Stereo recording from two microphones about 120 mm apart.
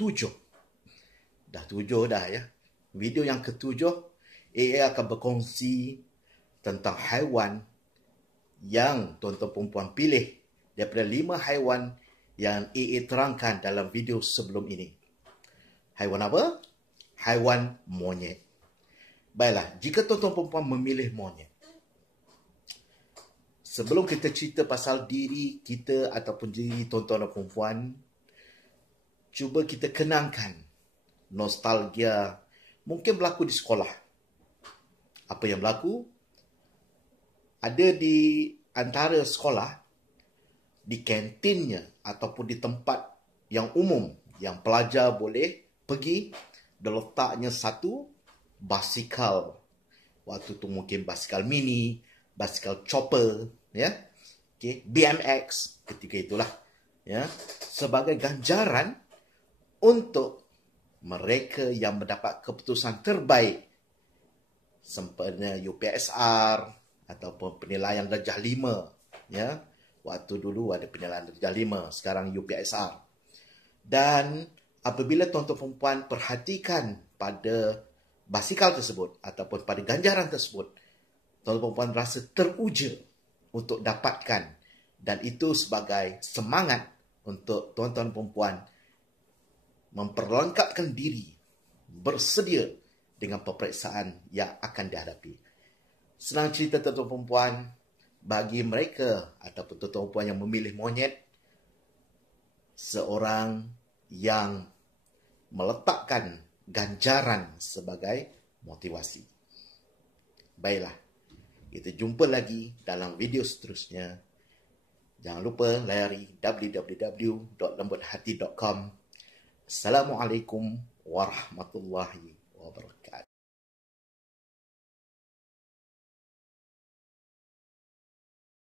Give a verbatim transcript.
tujuh. Dah tujuh dah ya. Video yang ketujuh, A I akan berkongsi tentang haiwan yang tuan-tuan perempuan pilih daripada lima haiwan yang A I terangkan dalam video sebelum ini. Haiwan apa? Haiwan monyet. Baiklah, jika tuan-tuan perempuan memilih monyet, sebelum kita cerita pasal diri kita ataupun diri tuan-tuan dan perempuan, cuba kita kenangkan nostalgia mungkin berlaku di sekolah. Apa yang berlaku? Ada di antara sekolah, di kantinnya ataupun di tempat yang umum yang pelajar boleh pergi, dia letaknya satu basikal. Waktu tu mungkin basikal mini, basikal chopper, ya, okay. B M X ketika itulah, ya, sebagai ganjaran untuk mereka yang mendapat keputusan terbaik sempena U P S R ataupun penilaian darjah lima, ya. Waktu dulu ada penilaian darjah lima, sekarang U P S R. Dan apabila tuan-tuan perempuan perhatikan pada basikal tersebut ataupun pada ganjaran tersebut, tuan-tuan perempuan rasa teruja untuk dapatkan, dan itu sebagai semangat untuk tuan-tuan perempuan memperlengkapkan diri, bersedia dengan peperiksaan yang akan dihadapi. Senang cerita tuan-tuan perempuan, bagi mereka ataupun tuan-tuan perempuan yang memilih monyet, seorang yang meletakkan ganjaran sebagai motivasi. Baiklah, kita jumpa lagi dalam video seterusnya. Jangan lupa layari w w w dot lembut hati dot com. Assalamualaikum warahmatullahi wabarakatuh.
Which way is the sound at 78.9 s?
25° left (ahead or behind).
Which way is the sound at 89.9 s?
20° left (ahead or behind).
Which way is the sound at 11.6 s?
30° left (ahead or behind).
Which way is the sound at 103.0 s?
20° left (ahead or behind).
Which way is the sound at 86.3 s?
25° left (ahead or behind).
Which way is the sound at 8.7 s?
20° left (ahead or behind).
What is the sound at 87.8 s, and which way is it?
Speech, 20° left (ahead or behind).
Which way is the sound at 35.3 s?
20° left (ahead or behind).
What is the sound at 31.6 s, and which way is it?
Speech, 25° left (ahead or behind).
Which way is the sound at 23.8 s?
25° left (ahead or behind).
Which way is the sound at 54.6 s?
30° left (ahead or behind).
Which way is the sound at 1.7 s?
25° left (ahead or behind).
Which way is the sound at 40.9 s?
25° left (ahead or behind).